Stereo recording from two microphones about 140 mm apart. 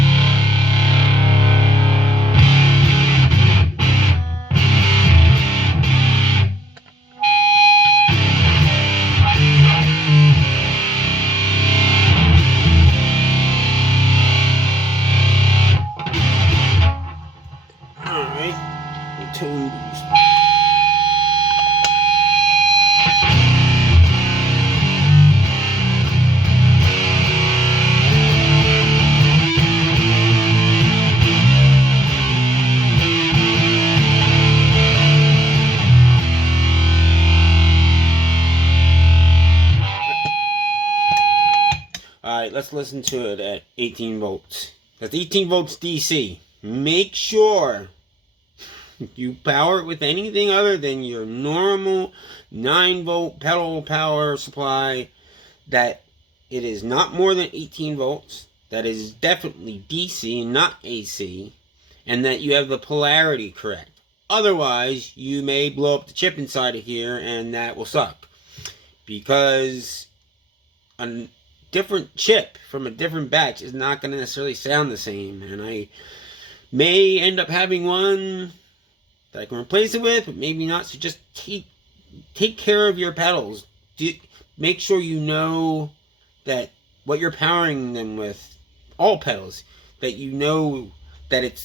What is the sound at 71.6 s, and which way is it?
Speech, 35° right (ahead or behind).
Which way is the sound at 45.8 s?
35° right (ahead or behind).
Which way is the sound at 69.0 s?
35° right (ahead or behind).